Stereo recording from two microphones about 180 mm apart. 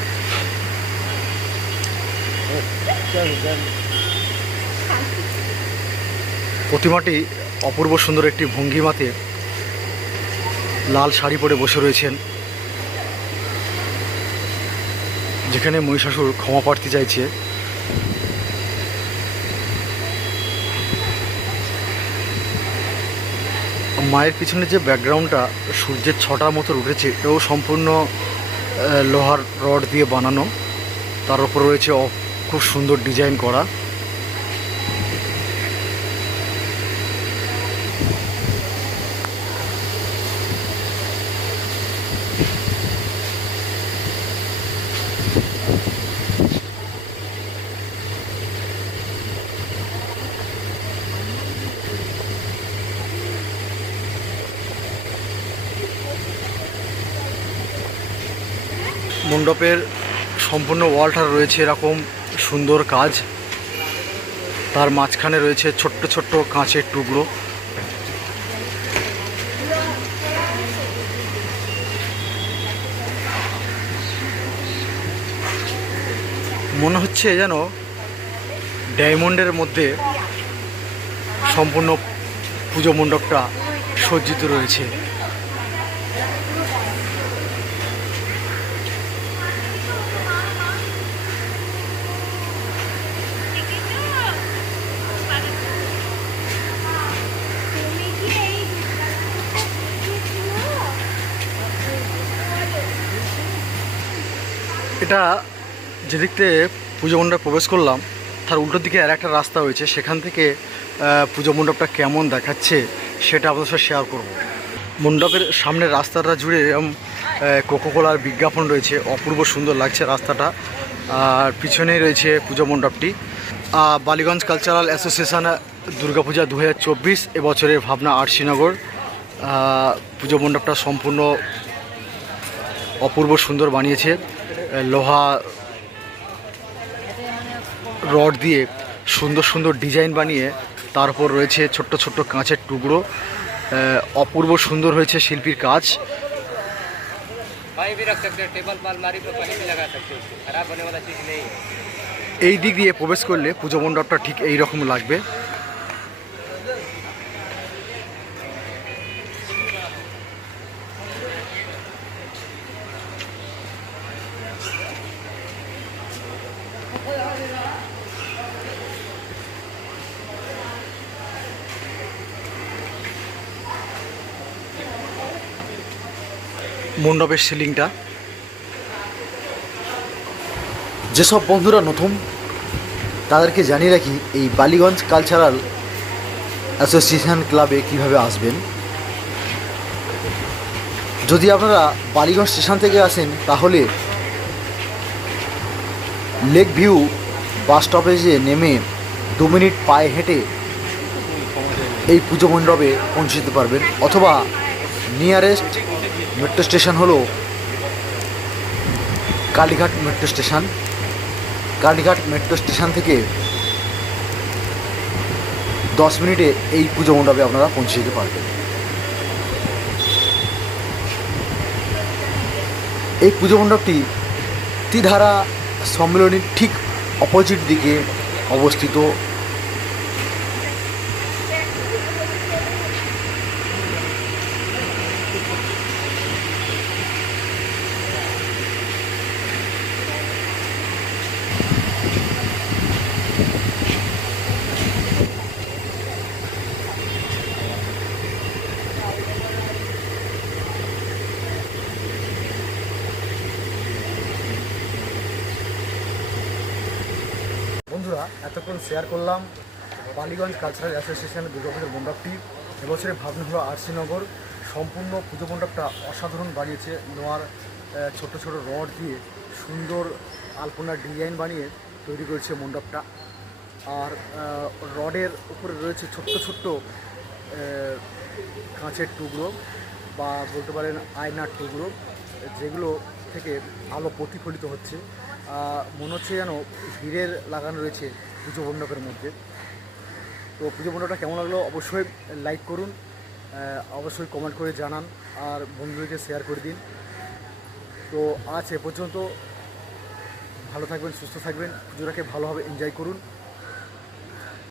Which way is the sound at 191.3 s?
Centre (ahead or behind).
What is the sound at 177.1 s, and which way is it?
Speech, centre (ahead or behind).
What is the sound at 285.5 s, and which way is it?
Speech, 10° left (ahead or behind).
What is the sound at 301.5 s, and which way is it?
Speech, 10° left (ahead or behind).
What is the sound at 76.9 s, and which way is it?
Speech, 5° left (ahead or behind).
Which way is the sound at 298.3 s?
10° left (ahead or behind).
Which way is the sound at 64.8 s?
10° left (ahead or behind).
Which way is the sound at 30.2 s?
5° left (ahead or behind).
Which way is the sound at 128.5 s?
Centre (ahead or behind).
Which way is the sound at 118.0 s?
10° left (ahead or behind).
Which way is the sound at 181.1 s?
Centre (ahead or behind).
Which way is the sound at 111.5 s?
5° left (ahead or behind).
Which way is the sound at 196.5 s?
Centre (ahead or behind).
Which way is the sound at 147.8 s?
50° left (ahead or behind).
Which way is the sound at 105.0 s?
10° left (ahead or behind).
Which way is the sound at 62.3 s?
10° left (ahead or behind).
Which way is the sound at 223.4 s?
Centre (ahead or behind).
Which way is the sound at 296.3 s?
10° left (ahead or behind).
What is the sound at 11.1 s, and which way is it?
Speech, 15° left (ahead or behind).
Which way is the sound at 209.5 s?
Centre (ahead or behind).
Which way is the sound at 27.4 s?
15° left (ahead or behind).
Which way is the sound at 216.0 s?
Centre (ahead or behind).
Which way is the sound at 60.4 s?
5° left (ahead or behind).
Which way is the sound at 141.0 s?
Centre (ahead or behind).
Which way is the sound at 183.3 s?
Centre (ahead or behind).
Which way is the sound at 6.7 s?
15° left (ahead or behind).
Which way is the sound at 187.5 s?
Centre (ahead or behind).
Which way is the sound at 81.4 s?
Centre (ahead or behind).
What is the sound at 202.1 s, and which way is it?
Speech, centre (ahead or behind).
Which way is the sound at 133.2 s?
5° left (ahead or behind).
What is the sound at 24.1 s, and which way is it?
Speech, 15° left (ahead or behind).